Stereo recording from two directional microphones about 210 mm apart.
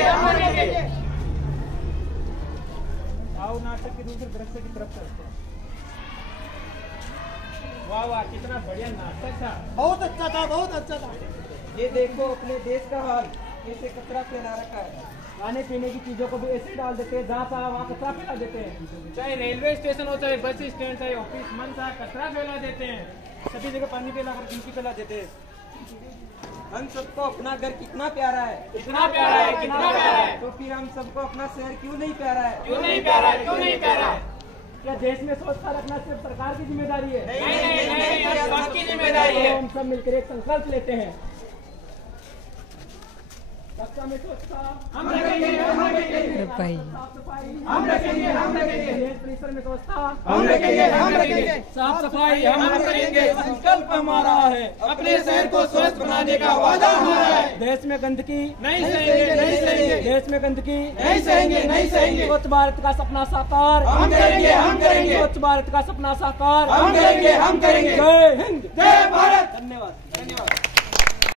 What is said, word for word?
नाटक के दूसरे दृश्य की तरफ चलते हैं। वाह वाह, कितना बढ़िया नाटक था, बहुत अच्छा था, बहुत अच्छा था। ये देखो अपने देश का हाल, ऐसे कचरा फैला रखा है। खाने पीने की चीजों को भी ऐसे डाल देते हैं, जहाँ चाहे वहाँ कचरा फैला देते हैं। चाहे रेलवे स्टेशन हो, चाहे बस स्टैंड, चाहे ऑफिस, मन चाहे कचरा फैला देते हैं। सभी जगह पानी फैला कर खिड़की फैला देते हैं। हम सबको अपना घर कितना प्यारा है, कितना प्यारा है, कितना प्यारा है। तो फिर हम सबको अपना शहर क्यों नहीं प्यारा है, क्यों नहीं प्यारा है, क्यों नहीं प्यारा है। क्या देश में स्वच्छता रखना सिर्फ सरकार की जिम्मेदारी है? नहीं नहीं नहीं, नहीं, सबकी जिम्मेदारी है। हम सब मिलकर एक संकल्प लेते हैं, कक्षा में स्वच्छता हम रखेंगे, हम रखेंगे, साफ सफाई हम रखेंगे, हम रखेंगे, परिसर में स्वच्छता हम रखेंगे, हम रखेंगे, साफ सफाई हम रखेंगे। संकल्प हमारा है, अपने शहर को स्वच्छ बनाने का वादा हमारा है। देश में गंदगी नहीं सहेंगे, नहीं सहेंगे, देश में गंदगी नहीं सहेंगे, नहीं सहेंगे। स्वच्छ भारत का सपना साकार हम करेंगे, हम करेंगे, स्वच्छ भारत का सपना साकार हम करेंगे, हम करेंगे। जय हिंद, जय भारत। धन्यवाद, धन्यवाद।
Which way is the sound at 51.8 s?
25° left (ahead or behind).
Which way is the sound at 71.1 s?
10° left (ahead or behind).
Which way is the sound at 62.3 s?
20° left (ahead or behind).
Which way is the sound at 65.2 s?
20° left (ahead or behind).